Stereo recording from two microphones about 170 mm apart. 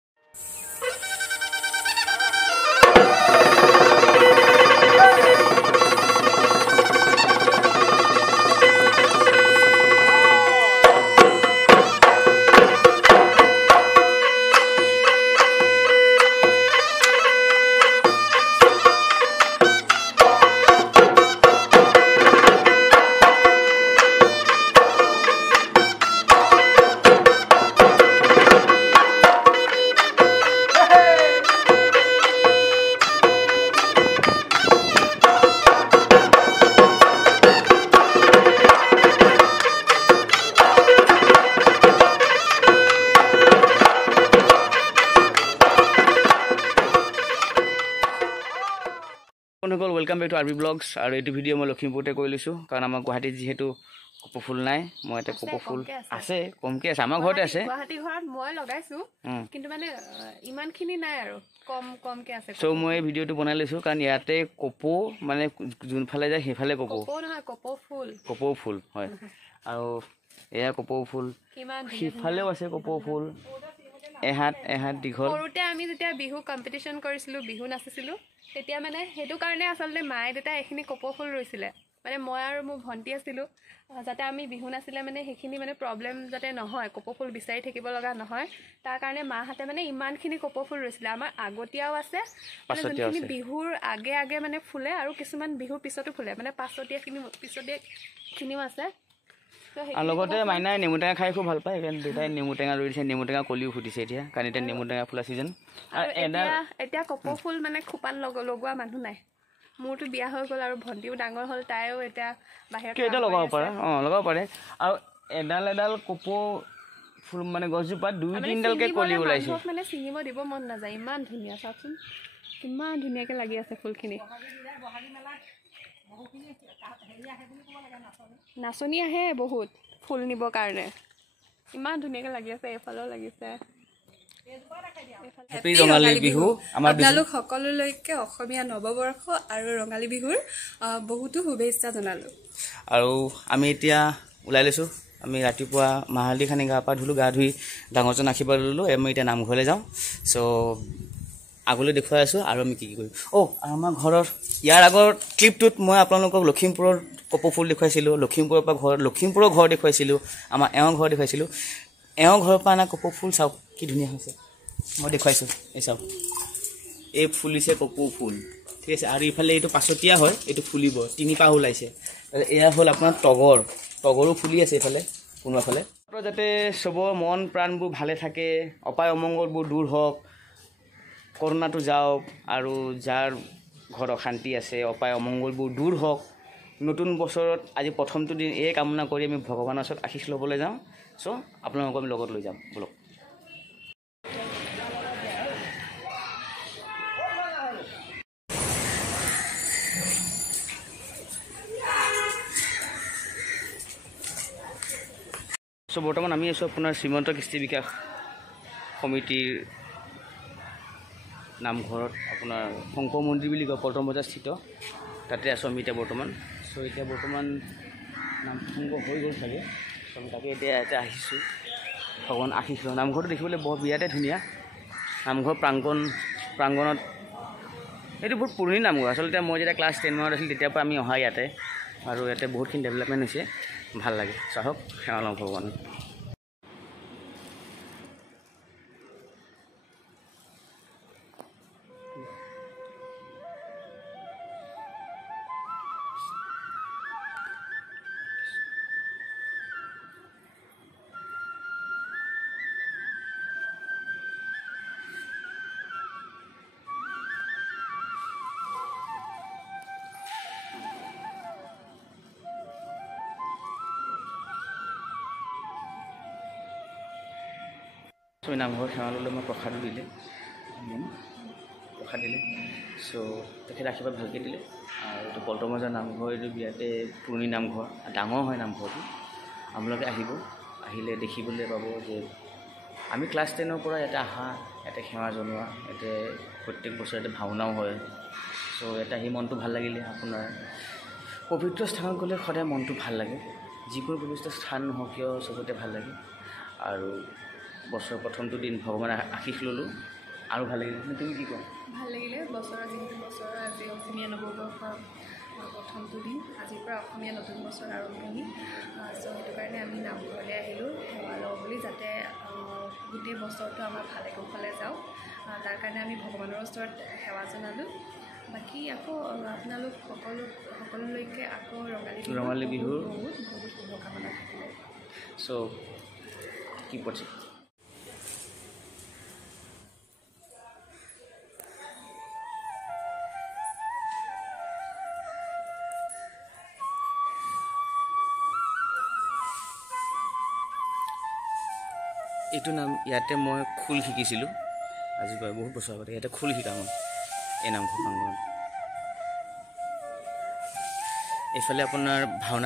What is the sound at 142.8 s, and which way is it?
Speech, 5° left (ahead or behind).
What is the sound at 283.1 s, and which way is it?
A man's voice, centre (ahead or behind).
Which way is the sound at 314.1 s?
20° right (ahead or behind).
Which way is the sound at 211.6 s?
Centre (ahead or behind).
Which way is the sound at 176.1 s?
5° left (ahead or behind).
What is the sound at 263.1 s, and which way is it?
Music, centre (ahead or behind).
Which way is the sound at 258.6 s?
Centre (ahead or behind).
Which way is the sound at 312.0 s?
20° right (ahead or behind).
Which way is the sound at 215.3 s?
Centre (ahead or behind).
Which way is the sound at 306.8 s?
20° right (ahead or behind).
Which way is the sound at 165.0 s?
15° left (ahead or behind).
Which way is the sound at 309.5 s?
20° right (ahead or behind).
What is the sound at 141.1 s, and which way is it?
Speech, 15° right (ahead or behind).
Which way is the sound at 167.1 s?
45° left (ahead or behind).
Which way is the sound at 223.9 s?
Centre (ahead or behind).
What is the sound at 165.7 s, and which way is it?
Speech, 30° left (ahead or behind).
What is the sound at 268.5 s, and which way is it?
Speech, centre (ahead or behind).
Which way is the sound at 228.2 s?
5° right (ahead or behind).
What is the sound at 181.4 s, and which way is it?
Speech, 5° left (ahead or behind).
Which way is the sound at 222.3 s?
10° left (ahead or behind).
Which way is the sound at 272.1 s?
Centre (ahead or behind).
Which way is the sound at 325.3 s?
Centre (ahead or behind).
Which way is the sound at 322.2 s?
Centre (ahead or behind).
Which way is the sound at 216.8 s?
20° left (ahead or behind).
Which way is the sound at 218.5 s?
70° left (ahead or behind).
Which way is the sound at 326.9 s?
Centre (ahead or behind).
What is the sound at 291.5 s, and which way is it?
A man's voice, centre (ahead or behind).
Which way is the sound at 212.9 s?
20° left (ahead or behind).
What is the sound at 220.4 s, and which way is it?
Speech, 15° left (ahead or behind).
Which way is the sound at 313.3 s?
Centre (ahead or behind).